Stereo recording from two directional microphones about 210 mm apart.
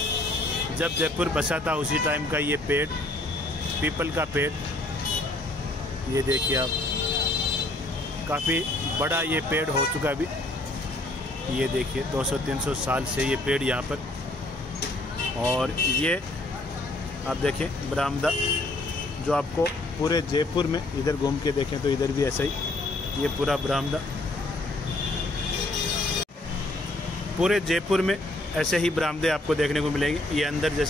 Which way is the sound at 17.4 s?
5° left (ahead or behind).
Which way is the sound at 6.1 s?
15° right (ahead or behind).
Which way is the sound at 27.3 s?
Centre (ahead or behind).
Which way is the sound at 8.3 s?
10° right (ahead or behind).